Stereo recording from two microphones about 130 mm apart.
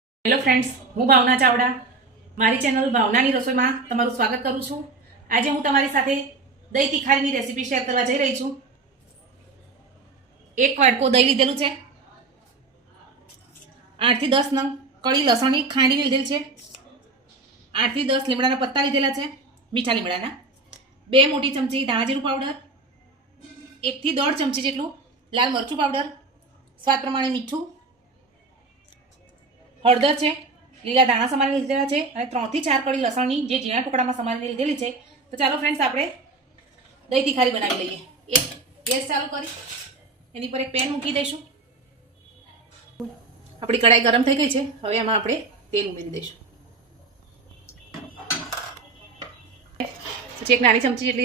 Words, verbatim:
Hello friends, હું ભાવના ચાવડા મારી channel ભાવનાની રસોઈમાં તમારું સ્વાગત કરું છું। આજે હું તમારી સાથે દહીં તીખારીની રેસીપી શેર કરવા જઈ રહી છું। એક વાટકો દહીં લીધેલું છે, આઠથી દસ નંગ કળી લસણની ખાંડી લીધેલ છે, આઠથી દસ લીમડાના પત્તા લીધેલા છે, મીઠા લીમડાના, બે મોટી ચમચી ધાણા જીરું પાવડર, એકથી દોઢ ચમચી જેટલું લાલ મરચું પાવડર, સ્વાદ પ્રમાણે મીઠું, હળદર છે, લીલા દાણા સમારીને લીધેલા છે અને ત્રણથી ચાર કળી લસણની જે ઝીણા ટુકડામાં સમારીને લીધેલી છે। તો ચાલો ફ્રેન્ડ્સ, આપણે દહીં તીખારી બનાવી લઈએ। એક ગેસ ચાલુ કરી એની પર એક પેન મૂકી દઈશું। આપણી કઢાઈ ગરમ થઈ ગઈ છે, હવે એમાં આપણે તેલ ઉમેરી દઈશું। પછી એક નાની ચમચી જેટલી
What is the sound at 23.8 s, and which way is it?
A woman's voice, 45° right (ahead or behind).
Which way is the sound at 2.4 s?
70° right (ahead or behind).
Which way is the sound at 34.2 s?
65° right (ahead or behind).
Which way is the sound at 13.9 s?
40° right (ahead or behind).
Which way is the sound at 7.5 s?
75° right (ahead or behind).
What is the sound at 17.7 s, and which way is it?
A woman's voice, 45° right (ahead or behind).